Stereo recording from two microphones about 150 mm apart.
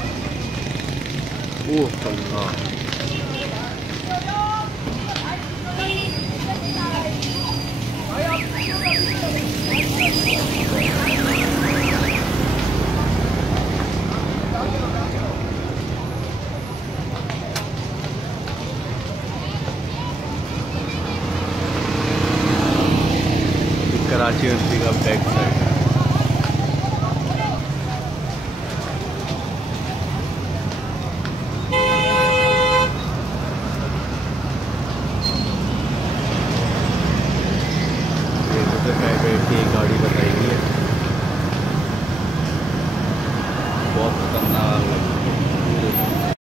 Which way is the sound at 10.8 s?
Centre (ahead or behind).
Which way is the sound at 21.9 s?
Centre (ahead or behind).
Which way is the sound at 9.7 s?
Centre (ahead or behind).